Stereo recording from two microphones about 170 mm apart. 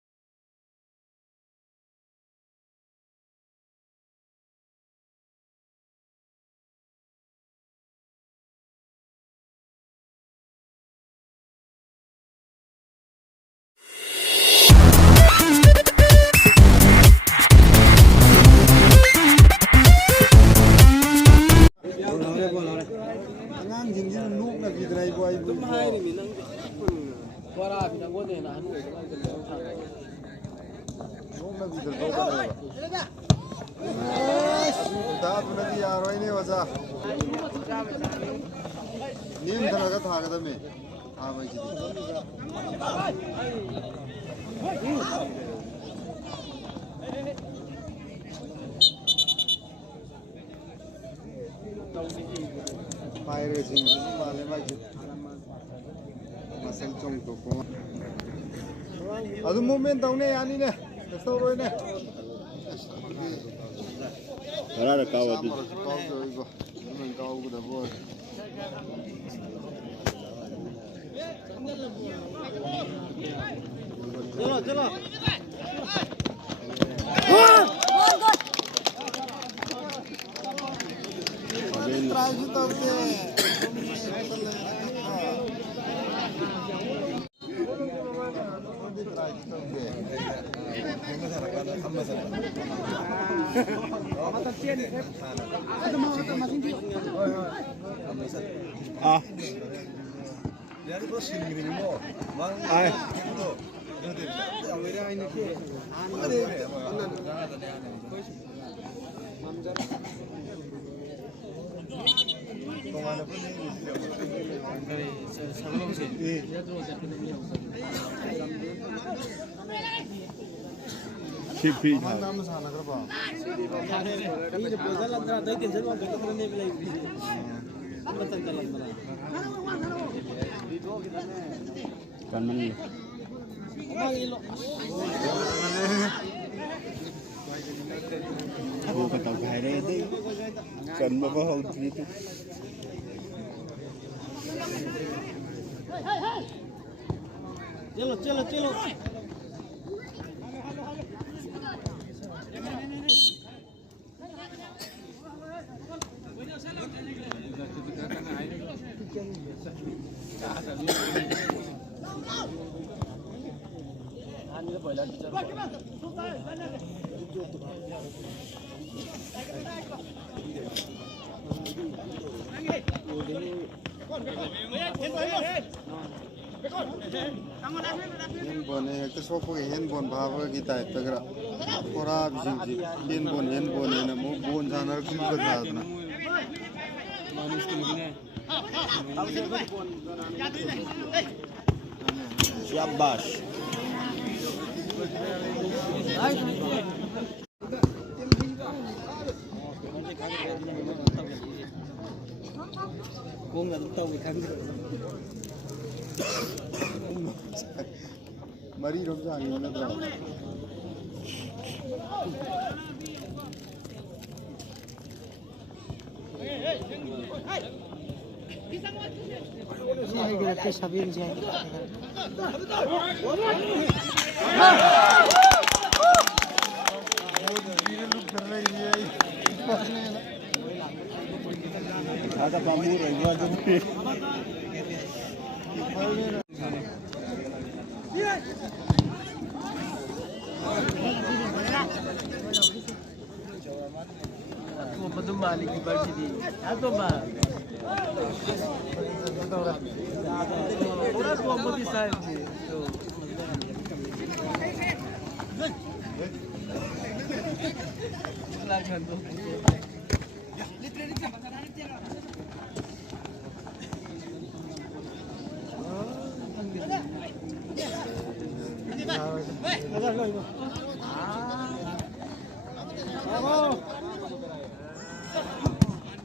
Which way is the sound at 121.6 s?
55° right (ahead or behind).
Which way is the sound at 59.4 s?
30° left (ahead or behind).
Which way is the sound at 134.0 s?
35° left (ahead or behind).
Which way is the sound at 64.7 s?
45° right (ahead or behind).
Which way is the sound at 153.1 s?
20° right (ahead or behind).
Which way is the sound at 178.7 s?
20° left (ahead or behind).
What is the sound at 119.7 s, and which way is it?
Speech, 25° left (ahead or behind).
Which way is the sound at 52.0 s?
35° right (ahead or behind).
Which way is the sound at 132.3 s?
40° right (ahead or behind).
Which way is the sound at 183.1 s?
10° left (ahead or behind).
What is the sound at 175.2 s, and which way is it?
A man's voice, 25° left (ahead or behind).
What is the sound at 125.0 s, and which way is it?
Speech, 75° left (ahead or behind).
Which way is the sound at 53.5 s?
30° right (ahead or behind).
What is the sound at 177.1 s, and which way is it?
A man's voice, 5° right (ahead or behind).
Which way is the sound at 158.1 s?
45° left (ahead or behind).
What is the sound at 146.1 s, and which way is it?
Speech, 5° right (ahead or behind).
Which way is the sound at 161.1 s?
50° left (ahead or behind).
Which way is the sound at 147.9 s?
55° left (ahead or behind).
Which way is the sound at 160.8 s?
45° left (ahead or behind).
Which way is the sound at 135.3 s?
20° right (ahead or behind).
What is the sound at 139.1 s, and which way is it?
Speech, 60° right (ahead or behind).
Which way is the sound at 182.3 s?
30° right (ahead or behind).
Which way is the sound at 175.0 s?
Centre (ahead or behind).